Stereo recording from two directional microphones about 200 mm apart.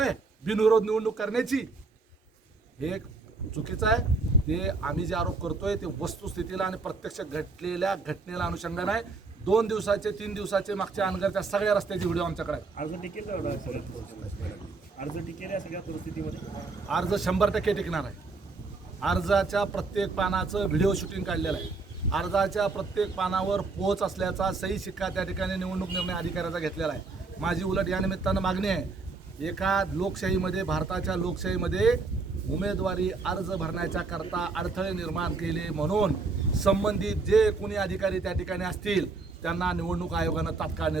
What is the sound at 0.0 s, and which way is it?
Speech, centre (ahead or behind).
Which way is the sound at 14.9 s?
40° left (ahead or behind).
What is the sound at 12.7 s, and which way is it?
Speech, 40° left (ahead or behind).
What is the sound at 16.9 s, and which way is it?
Speech, centre (ahead or behind).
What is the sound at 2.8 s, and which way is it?
Speech, centre (ahead or behind).